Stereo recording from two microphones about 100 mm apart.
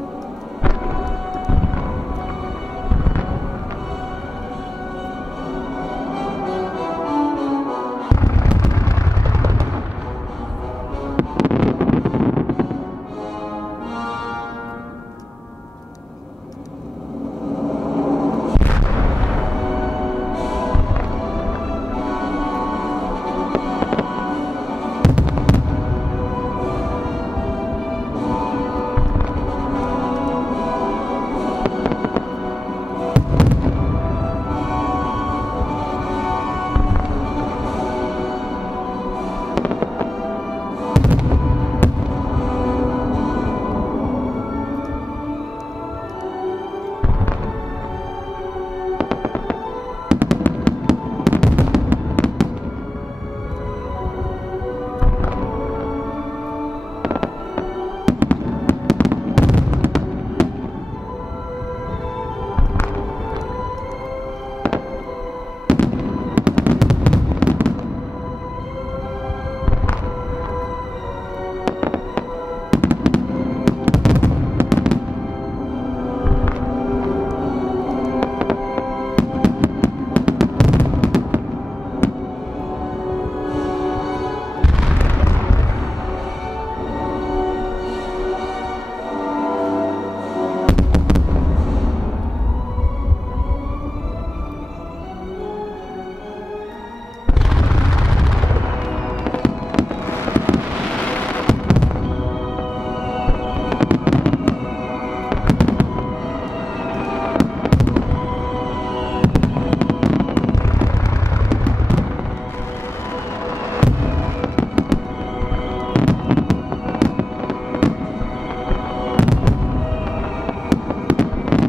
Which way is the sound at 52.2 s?
20° left (ahead or behind).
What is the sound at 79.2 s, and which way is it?
Music, 15° left (ahead or behind).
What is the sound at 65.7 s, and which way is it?
Fireworks, 10° left (ahead or behind).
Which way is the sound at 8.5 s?
30° left (ahead or behind).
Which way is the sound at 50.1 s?
5° right (ahead or behind).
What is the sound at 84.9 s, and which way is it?
Artillery fire, 20° left (ahead or behind).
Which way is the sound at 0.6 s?
5° left (ahead or behind).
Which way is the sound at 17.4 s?
Centre (ahead or behind).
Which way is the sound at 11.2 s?
15° right (ahead or behind).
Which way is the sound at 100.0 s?
20° left (ahead or behind).